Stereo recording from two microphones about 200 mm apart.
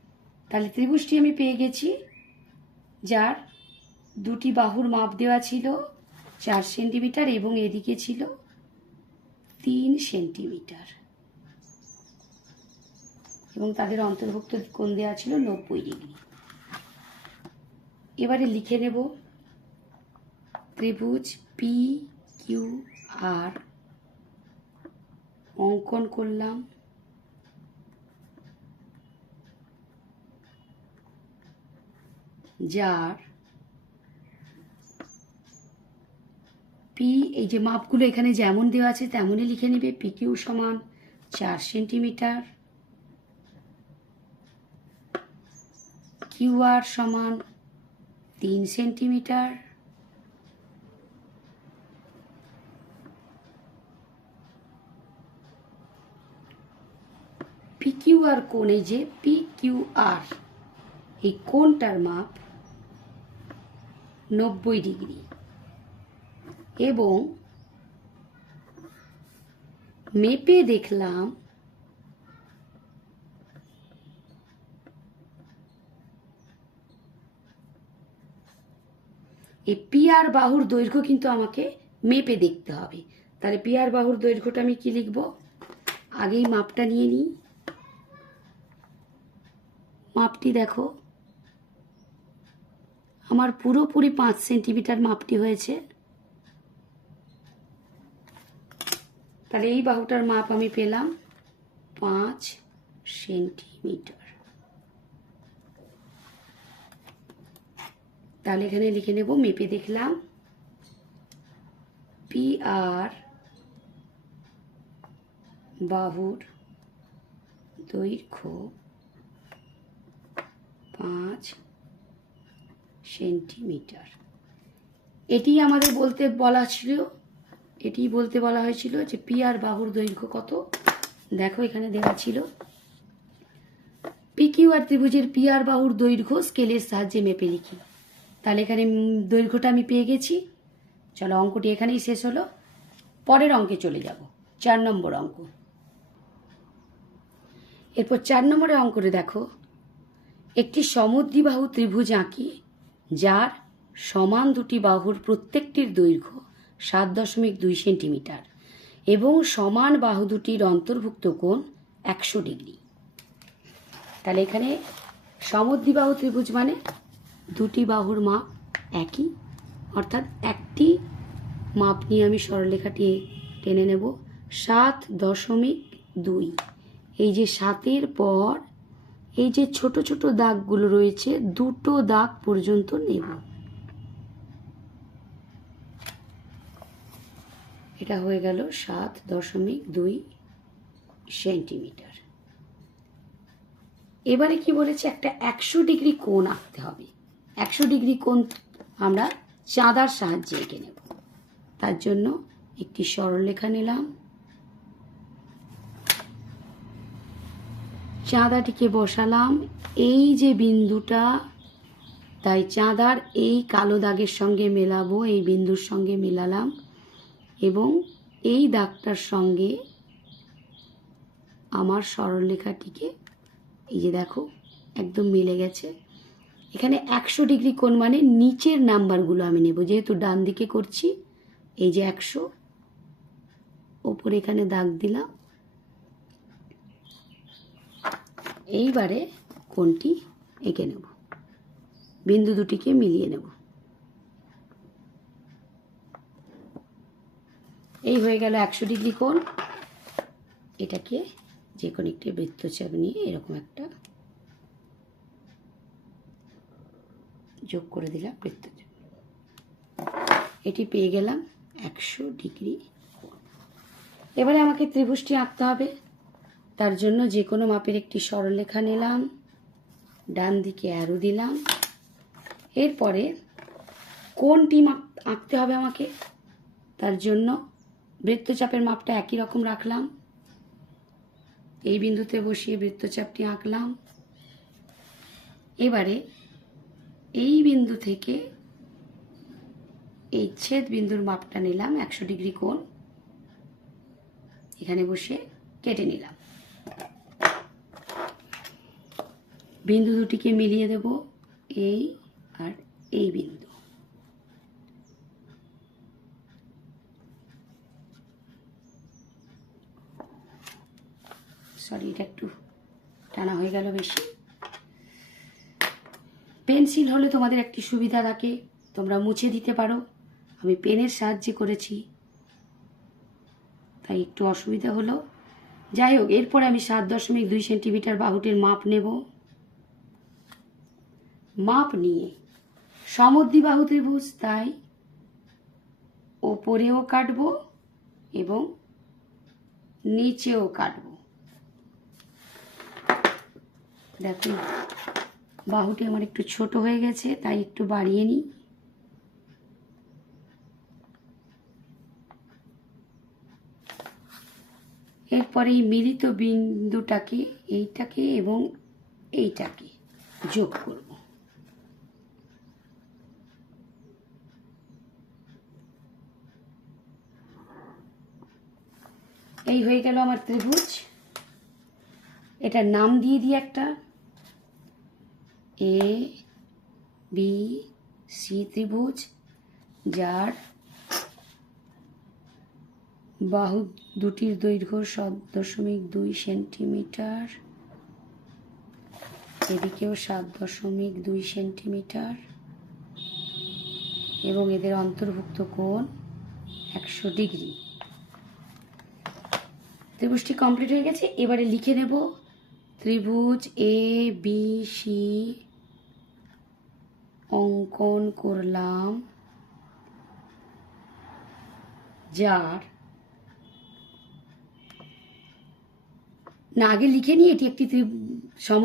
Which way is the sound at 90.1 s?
50° right (ahead or behind).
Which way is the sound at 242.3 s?
15° right (ahead or behind).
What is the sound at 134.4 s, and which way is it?
Speech, 40° right (ahead or behind).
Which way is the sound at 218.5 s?
25° right (ahead or behind).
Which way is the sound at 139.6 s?
45° right (ahead or behind).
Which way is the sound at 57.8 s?
55° right (ahead or behind).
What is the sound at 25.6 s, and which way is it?
A woman's voice, 55° right (ahead or behind).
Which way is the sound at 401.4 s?
55° right (ahead or behind).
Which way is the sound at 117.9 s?
50° right (ahead or behind).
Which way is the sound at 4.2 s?
40° right (ahead or behind).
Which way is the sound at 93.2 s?
50° right (ahead or behind).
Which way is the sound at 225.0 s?
25° right (ahead or behind).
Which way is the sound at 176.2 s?
25° right (ahead or behind).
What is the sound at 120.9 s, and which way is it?
Speech, 50° right (ahead or behind).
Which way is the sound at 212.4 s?
25° right (ahead or behind).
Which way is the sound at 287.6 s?
50° right (ahead or behind).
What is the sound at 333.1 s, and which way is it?
Speech, 40° right (ahead or behind).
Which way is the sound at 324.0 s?
35° right (ahead or behind).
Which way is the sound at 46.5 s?
50° right (ahead or behind).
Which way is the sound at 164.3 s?
15° right (ahead or behind).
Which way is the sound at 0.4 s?
40° right (ahead or behind).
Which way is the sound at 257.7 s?
45° right (ahead or behind).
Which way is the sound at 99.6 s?
50° right (ahead or behind).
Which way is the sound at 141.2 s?
35° right (ahead or behind).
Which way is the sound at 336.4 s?
40° right (ahead or behind).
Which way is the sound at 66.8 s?
55° right (ahead or behind).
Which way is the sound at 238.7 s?
25° right (ahead or behind).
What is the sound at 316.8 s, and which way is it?
A woman's voice, 35° right (ahead or behind).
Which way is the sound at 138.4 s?
40° right (ahead or behind).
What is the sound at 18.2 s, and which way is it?
A woman's voice, 45° right (ahead or behind).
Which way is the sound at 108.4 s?
40° right (ahead or behind).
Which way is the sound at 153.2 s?
35° right (ahead or behind).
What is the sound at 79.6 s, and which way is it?
A woman's voice, 50° right (ahead or behind).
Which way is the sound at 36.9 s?
45° right (ahead or behind).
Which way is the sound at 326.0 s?
35° right (ahead or behind).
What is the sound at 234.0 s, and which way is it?
Speech, 30° right (ahead or behind).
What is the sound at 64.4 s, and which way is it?
A woman's voice, 55° right (ahead or behind).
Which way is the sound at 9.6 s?
40° right (ahead or behind).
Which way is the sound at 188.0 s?
35° right (ahead or behind).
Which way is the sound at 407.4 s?
50° right (ahead or behind).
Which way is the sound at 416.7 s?
50° right (ahead or behind).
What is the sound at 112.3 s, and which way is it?
A woman's voice, 50° right (ahead or behind).